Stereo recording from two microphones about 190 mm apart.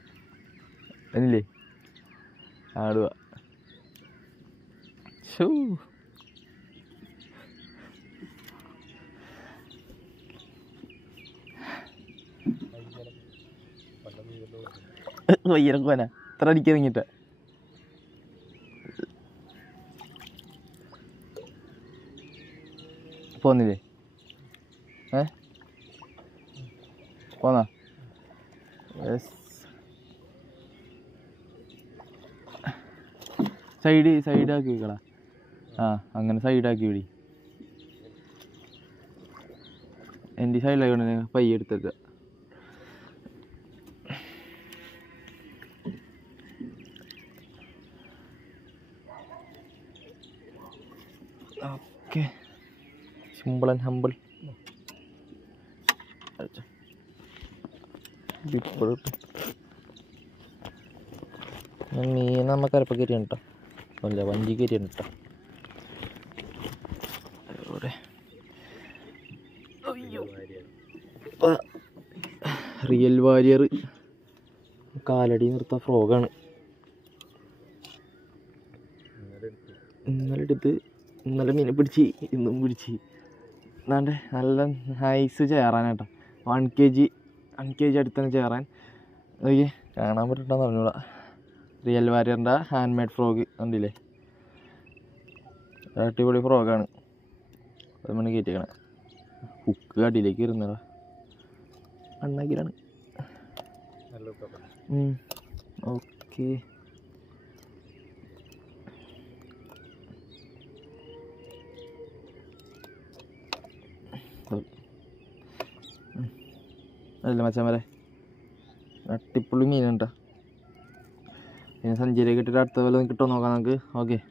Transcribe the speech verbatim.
Ini ah dua. Su. വയ്യിറങ്ങുവാനാ അത്ര അടിക്കിറങ്ങിട്ട പോന്നില്ലേ ഏ പോന്നാ സൈഡ് സൈഡാക്കി വെക്കടാ ആ അങ്ങനെ സൈഡാക്കി വിടി എൻ്റെ സൈഡിലായിക്കൊണ്ട് പയ്യെ എടുത്തേക്ക ഓക്കെ സിമ്പിൾ ആൻഡ് ഹമ്പിൾ മീൻ നമുക്ക് അരപ്പ കയറ്റിയാണ് കേട്ടോ അല്ല വഞ്ചി കയറ്റിയാണ് കേട്ടോ റിയൽ വാരിയർ കാലടി നിർത്ത ഫ്രോഗാണ് ഇന്നലെ എടുത്ത് ഇന്നലെ മീനെ പിടിച്ച് ഇന്നും പിടിച്ച് എന്നാണ്ട് നല്ല nice ചേറാനാട്ടോ one K G one K G അടുത്ത് തന്നെ ചേറാൻ ഓക്കെ കാണാൻ പറ്റുന്നുണ്ടെന്ന് പറഞ്ഞൂടാ റിയൽ വാരിയറിൻ്റെ ഹാൻഡ് മെയ്ഡ് ഫ്രോഗ് കണ്ടില്ലേ അടിപൊളി ഫ്രോഗാണ് അത് മണി കയറ്റിക്കണേ ഹുക്ക് അടിയിലേക്ക് ഇരുന്നടാ അണ്ണാക്കിലാണ് ഓക്കെ അല്ല മച്ചാൻ അട്ടിപ്പൊളി മീനുണ്ടോ പിന്നെ സഞ്ചരിയൊക്കെ ഇട്ടിട്ട് അടുത്ത പോലെ കിട്ടുമോ നോക്കാം നമുക്ക് ഓക്കെ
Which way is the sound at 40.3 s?
5° right (ahead or behind).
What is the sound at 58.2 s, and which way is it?
Speech, 30° left (ahead or behind).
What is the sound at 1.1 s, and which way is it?
Speech, 15° left (ahead or behind).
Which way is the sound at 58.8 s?
20° left (ahead or behind).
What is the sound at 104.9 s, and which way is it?
Speech, 5° left (ahead or behind).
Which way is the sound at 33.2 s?
30° right (ahead or behind).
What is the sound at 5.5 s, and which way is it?
Speech, centre (ahead or behind).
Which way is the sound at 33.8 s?
10° right (ahead or behind).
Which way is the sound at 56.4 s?
10° right (ahead or behind).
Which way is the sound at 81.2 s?
Centre (ahead or behind).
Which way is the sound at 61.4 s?
25° left (ahead or behind).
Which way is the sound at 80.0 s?
10° right (ahead or behind).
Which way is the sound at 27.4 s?
15° right (ahead or behind).